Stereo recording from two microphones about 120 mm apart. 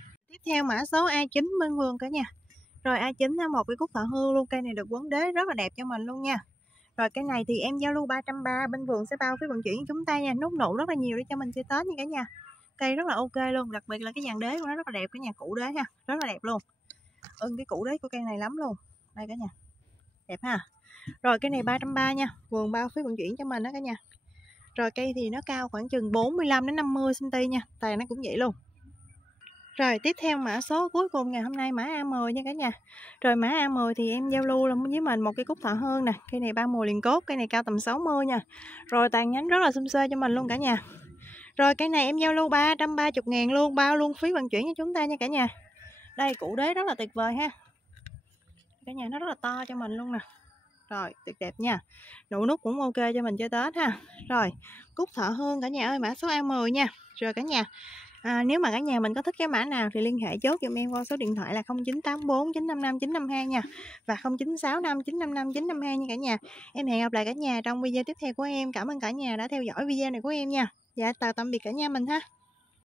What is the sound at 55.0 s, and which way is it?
A woman's voice, 25° left (ahead or behind).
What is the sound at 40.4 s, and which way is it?
A woman's voice, 15° left (ahead or behind).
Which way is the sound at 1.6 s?
Centre (ahead or behind).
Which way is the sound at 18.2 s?
5° left (ahead or behind).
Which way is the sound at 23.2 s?
5° right (ahead or behind).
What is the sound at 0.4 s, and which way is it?
Speech, 10° left (ahead or behind).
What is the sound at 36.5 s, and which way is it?
Speech, 10° left (ahead or behind).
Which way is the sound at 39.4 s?
5° left (ahead or behind).